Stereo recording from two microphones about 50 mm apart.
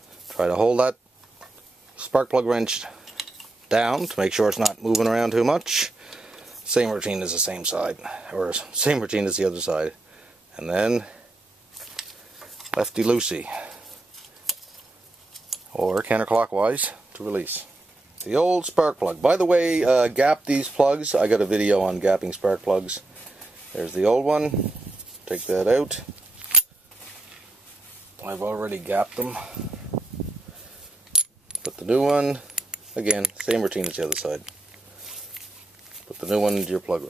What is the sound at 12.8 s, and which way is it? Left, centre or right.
Speech, centre.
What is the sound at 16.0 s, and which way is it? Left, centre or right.
Speech, right.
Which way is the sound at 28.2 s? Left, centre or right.
Right.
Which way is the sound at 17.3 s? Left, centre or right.
Right.